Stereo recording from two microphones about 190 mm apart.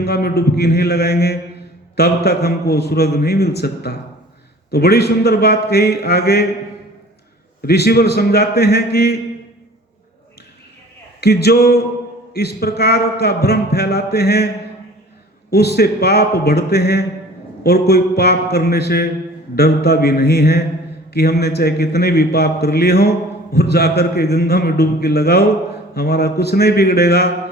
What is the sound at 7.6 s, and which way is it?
A man's voice, 55° left (ahead or behind).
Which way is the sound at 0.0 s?
55° left (ahead or behind).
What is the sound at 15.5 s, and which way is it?
A man's voice, 55° left (ahead or behind).